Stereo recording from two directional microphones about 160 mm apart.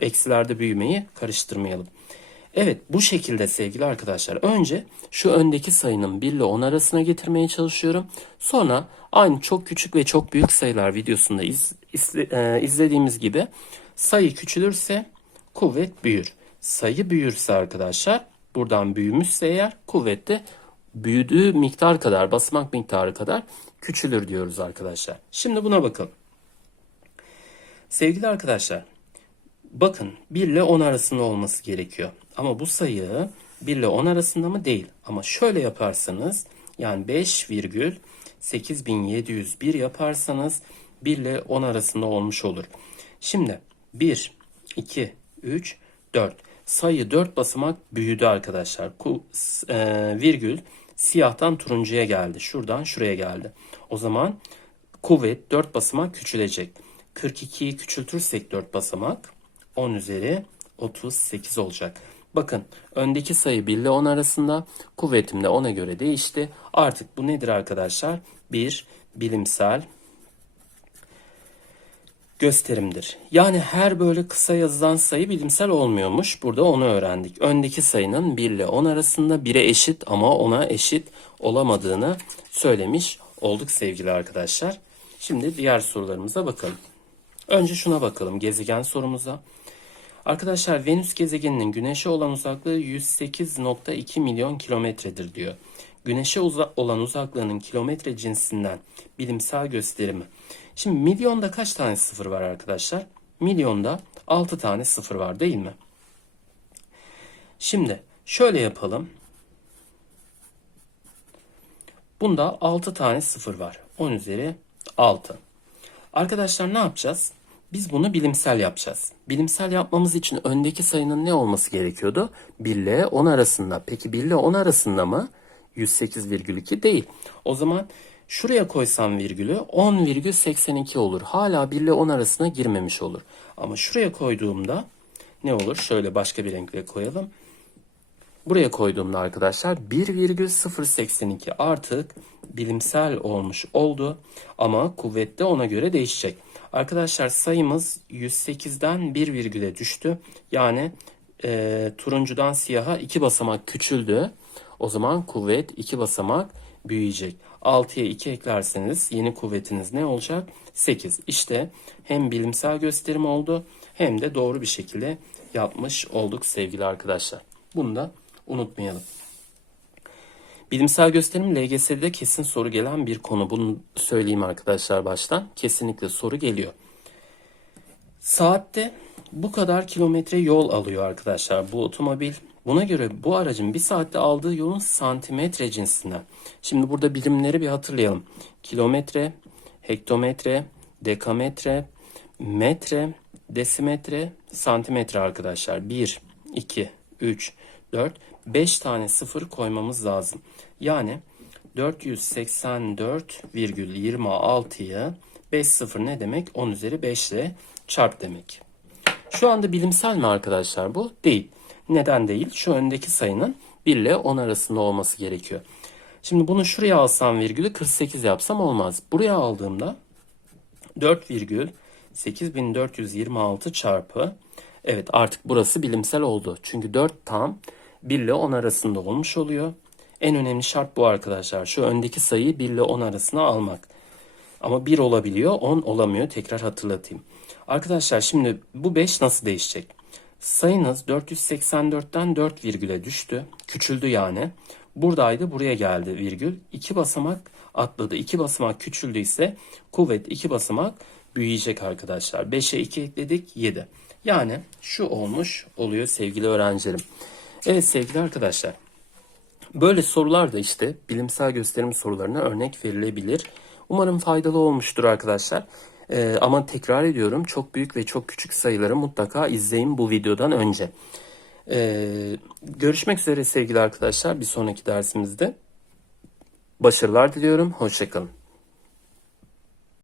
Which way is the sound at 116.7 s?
40° left (ahead or behind).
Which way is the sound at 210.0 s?
35° left (ahead or behind).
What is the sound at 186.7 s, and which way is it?
Speech, 30° left (ahead or behind).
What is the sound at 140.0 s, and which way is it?
Speech, 20° left (ahead or behind).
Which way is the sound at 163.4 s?
40° left (ahead or behind).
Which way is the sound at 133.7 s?
50° left (ahead or behind).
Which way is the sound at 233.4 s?
40° left (ahead or behind).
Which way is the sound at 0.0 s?
45° left (ahead or behind).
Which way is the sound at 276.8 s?
15° left (ahead or behind).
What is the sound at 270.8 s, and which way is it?
Speech, 30° left (ahead or behind).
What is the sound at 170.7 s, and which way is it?
Speech, 40° left (ahead or behind).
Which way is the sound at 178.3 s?
40° left (ahead or behind).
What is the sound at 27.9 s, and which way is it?
Speech, 50° left (ahead or behind).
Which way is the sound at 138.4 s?
40° left (ahead or behind).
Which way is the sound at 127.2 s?
40° left (ahead or behind).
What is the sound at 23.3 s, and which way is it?
Speech, 25° left (ahead or behind).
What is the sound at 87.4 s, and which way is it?
Speech, 45° left (ahead or behind).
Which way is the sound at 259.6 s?
40° left (ahead or behind).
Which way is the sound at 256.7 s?
25° left (ahead or behind).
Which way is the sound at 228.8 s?
40° left (ahead or behind).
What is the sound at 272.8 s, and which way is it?
Speech, 10° left (ahead or behind).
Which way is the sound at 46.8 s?
45° left (ahead or behind).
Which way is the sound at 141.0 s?
35° left (ahead or behind).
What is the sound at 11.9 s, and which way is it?
Speech, 15° left (ahead or behind).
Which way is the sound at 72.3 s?
45° left (ahead or behind).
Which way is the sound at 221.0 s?
45° left (ahead or behind).